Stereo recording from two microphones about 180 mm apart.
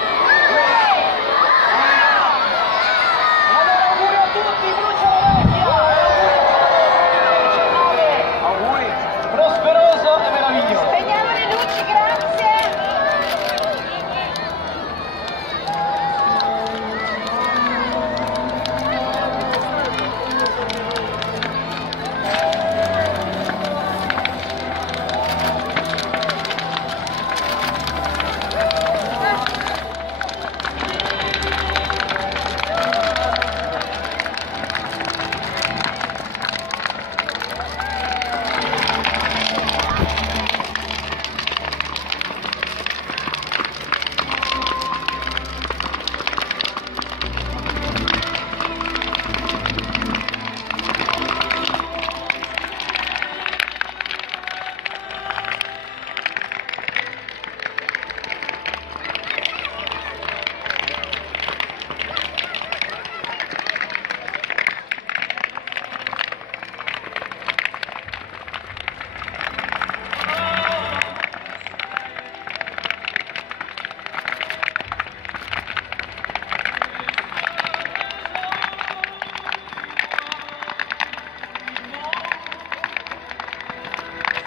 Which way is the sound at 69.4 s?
10° right (ahead or behind).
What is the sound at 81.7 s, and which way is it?
Run, 5° right (ahead or behind).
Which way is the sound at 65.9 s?
25° right (ahead or behind).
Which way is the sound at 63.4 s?
65° right (ahead or behind).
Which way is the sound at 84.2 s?
5° right (ahead or behind).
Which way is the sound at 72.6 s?
10° right (ahead or behind).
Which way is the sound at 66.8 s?
5° right (ahead or behind).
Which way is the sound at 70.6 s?
10° right (ahead or behind).